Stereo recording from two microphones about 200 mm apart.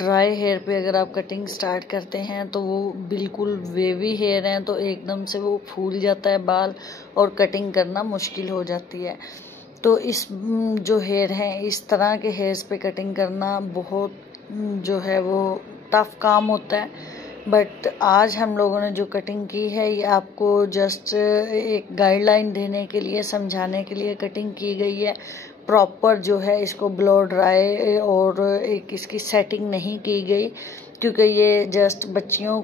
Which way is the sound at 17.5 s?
15° left (ahead or behind).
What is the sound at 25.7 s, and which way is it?
Speech, 15° left (ahead or behind).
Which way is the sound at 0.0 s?
20° left (ahead or behind).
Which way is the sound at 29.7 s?
15° left (ahead or behind).